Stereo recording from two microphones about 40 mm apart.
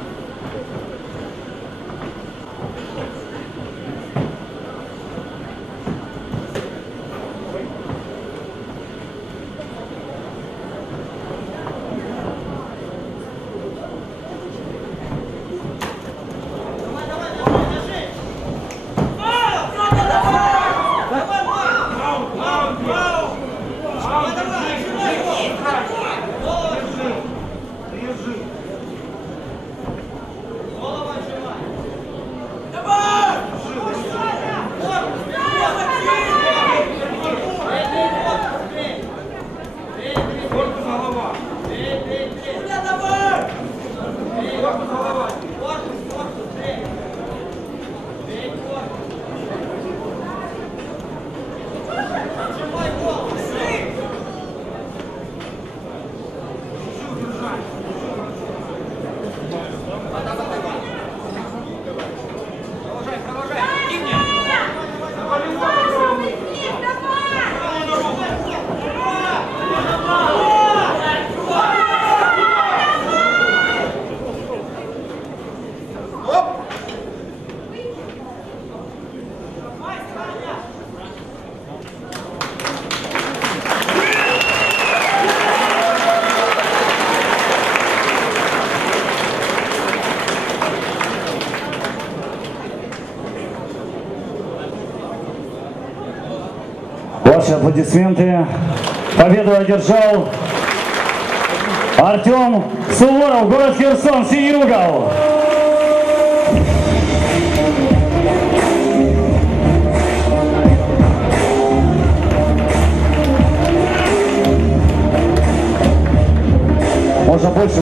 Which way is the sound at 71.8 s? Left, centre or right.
Centre.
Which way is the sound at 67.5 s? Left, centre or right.
Centre.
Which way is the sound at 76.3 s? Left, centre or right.
Centre.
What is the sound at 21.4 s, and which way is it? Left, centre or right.
Chatter, centre.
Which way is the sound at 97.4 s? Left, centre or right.
Centre.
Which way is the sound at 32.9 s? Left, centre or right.
Centre.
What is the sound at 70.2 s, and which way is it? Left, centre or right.
Chatter, centre.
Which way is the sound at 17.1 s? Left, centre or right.
Centre.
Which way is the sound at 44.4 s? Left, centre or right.
Centre.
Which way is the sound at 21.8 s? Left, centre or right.
Centre.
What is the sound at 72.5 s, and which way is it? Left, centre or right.
Chatter, centre.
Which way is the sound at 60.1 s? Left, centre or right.
Centre.